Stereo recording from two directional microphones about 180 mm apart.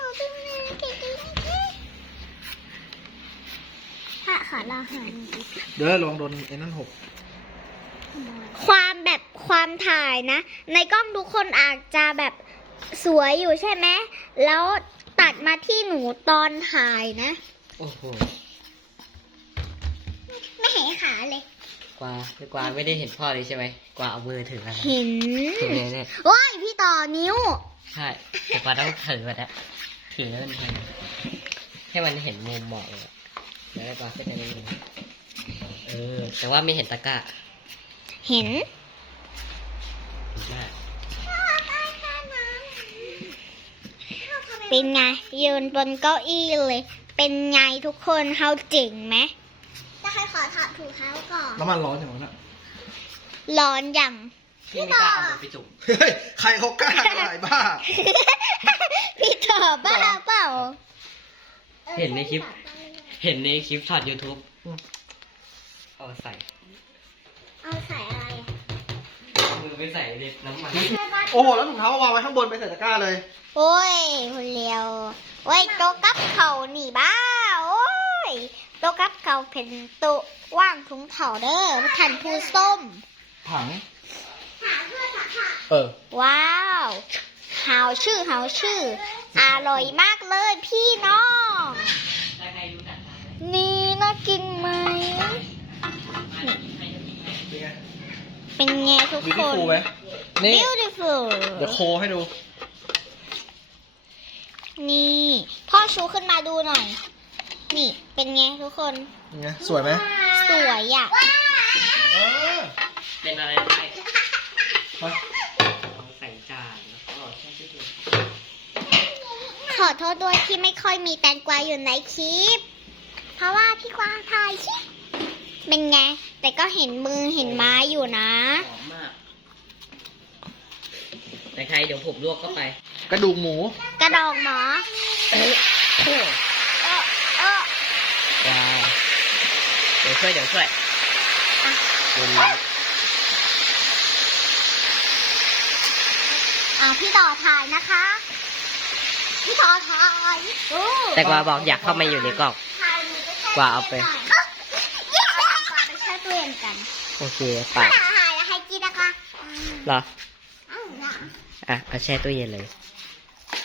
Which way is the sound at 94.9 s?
15° right (ahead or behind).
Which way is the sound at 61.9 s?
55° left (ahead or behind).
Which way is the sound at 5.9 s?
Centre (ahead or behind).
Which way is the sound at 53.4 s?
Centre (ahead or behind).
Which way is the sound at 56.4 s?
10° right (ahead or behind).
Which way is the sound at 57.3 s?
Centre (ahead or behind).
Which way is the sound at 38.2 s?
5° right (ahead or behind).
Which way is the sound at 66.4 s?
10° left (ahead or behind).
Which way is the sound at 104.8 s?
15° right (ahead or behind).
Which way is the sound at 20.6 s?
45° left (ahead or behind).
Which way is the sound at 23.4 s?
20° right (ahead or behind).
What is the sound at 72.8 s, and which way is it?
A woman's voice, 10° right (ahead or behind).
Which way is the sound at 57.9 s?
15° right (ahead or behind).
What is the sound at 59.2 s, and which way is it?
A child's voice, 30° right (ahead or behind).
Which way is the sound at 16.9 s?
45° right (ahead or behind).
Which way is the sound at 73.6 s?
25° right (ahead or behind).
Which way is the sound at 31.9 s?
20° right (ahead or behind).